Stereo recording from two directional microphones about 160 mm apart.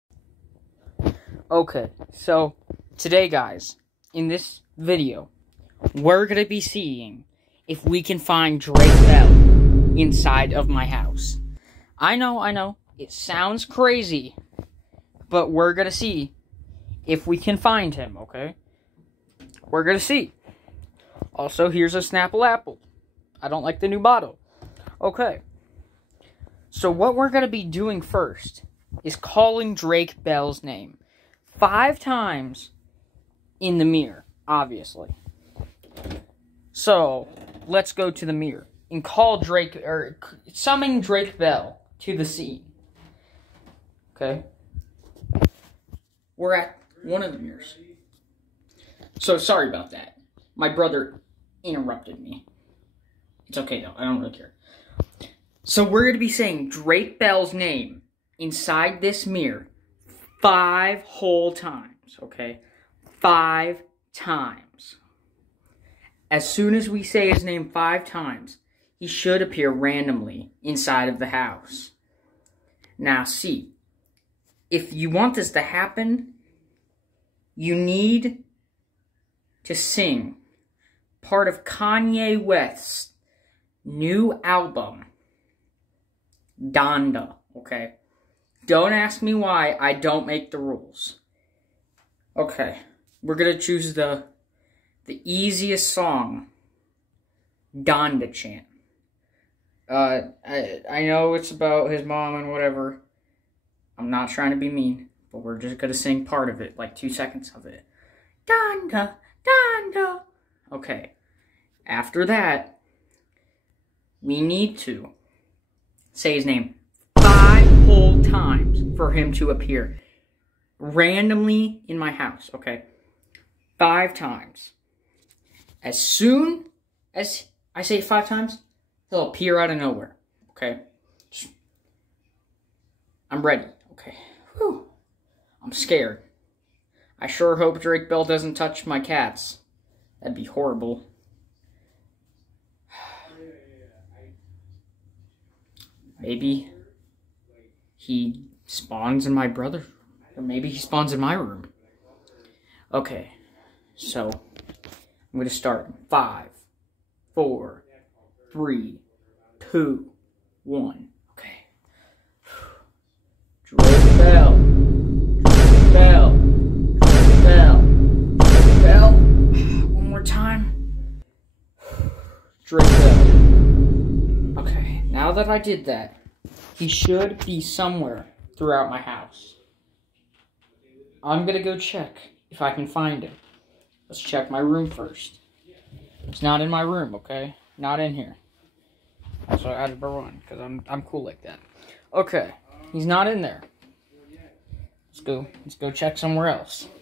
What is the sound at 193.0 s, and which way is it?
Speech, 30° right (ahead or behind).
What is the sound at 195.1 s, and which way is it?
Speech, 30° right (ahead or behind).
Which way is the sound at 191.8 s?
20° right (ahead or behind).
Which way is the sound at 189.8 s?
5° left (ahead or behind).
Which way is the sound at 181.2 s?
30° right (ahead or behind).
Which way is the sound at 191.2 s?
5° right (ahead or behind).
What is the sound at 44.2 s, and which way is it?
Speech, 10° right (ahead or behind).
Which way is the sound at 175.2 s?
35° right (ahead or behind).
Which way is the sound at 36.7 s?
15° right (ahead or behind).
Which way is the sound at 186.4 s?
25° right (ahead or behind).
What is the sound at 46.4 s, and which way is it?
Speech, 25° right (ahead or behind).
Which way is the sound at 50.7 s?
45° right (ahead or behind).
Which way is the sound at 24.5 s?
10° right (ahead or behind).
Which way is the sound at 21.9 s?
10° right (ahead or behind).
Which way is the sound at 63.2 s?
20° right (ahead or behind).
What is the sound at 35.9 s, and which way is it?
Door, 10° left (ahead or behind).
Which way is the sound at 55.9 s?
10° right (ahead or behind).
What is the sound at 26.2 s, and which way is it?
Speech, 5° right (ahead or behind).